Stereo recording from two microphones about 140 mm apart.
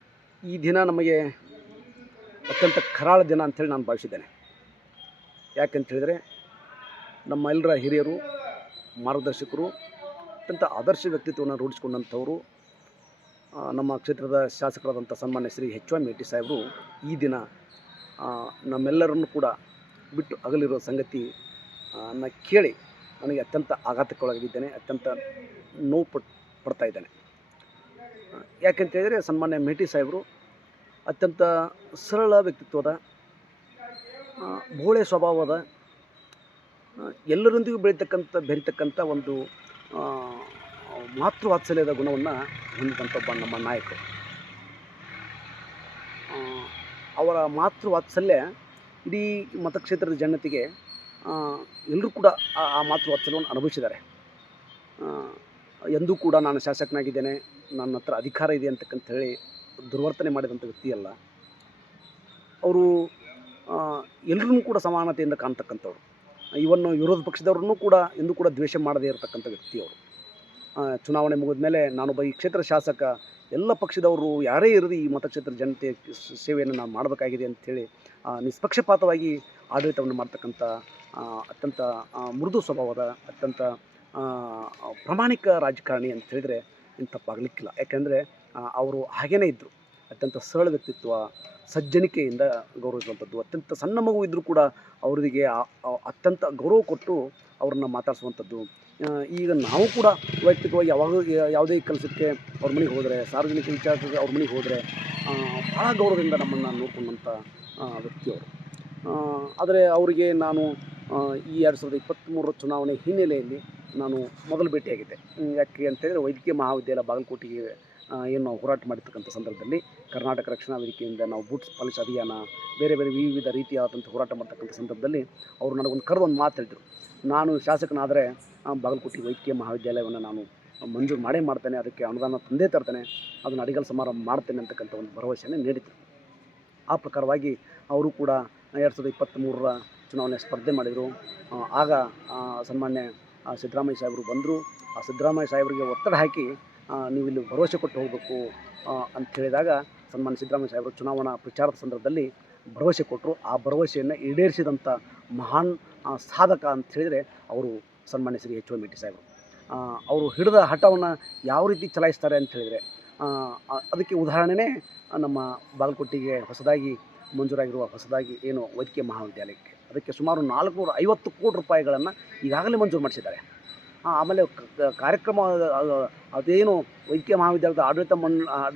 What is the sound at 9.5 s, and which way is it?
Speech, 15° right (ahead or behind).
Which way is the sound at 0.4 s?
15° right (ahead or behind).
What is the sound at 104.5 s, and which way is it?
Speech, 75° right (ahead or behind).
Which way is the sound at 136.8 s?
20° right (ahead or behind).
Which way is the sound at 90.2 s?
20° right (ahead or behind).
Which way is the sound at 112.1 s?
30° right (ahead or behind).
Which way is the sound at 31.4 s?
10° right (ahead or behind).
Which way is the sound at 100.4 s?
35° right (ahead or behind).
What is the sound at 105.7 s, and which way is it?
Speech, 35° right (ahead or behind).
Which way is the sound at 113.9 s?
20° right (ahead or behind).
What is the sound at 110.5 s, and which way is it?
Speech, 20° right (ahead or behind).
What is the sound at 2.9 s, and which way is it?
Speech, 10° right (ahead or behind).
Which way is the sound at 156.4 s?
15° right (ahead or behind).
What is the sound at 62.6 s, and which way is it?
A man's voice, 20° right (ahead or behind).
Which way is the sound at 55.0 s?
20° right (ahead or behind).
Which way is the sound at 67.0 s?
20° right (ahead or behind).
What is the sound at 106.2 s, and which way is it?
Speech, 45° right (ahead or behind).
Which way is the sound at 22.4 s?
10° right (ahead or behind).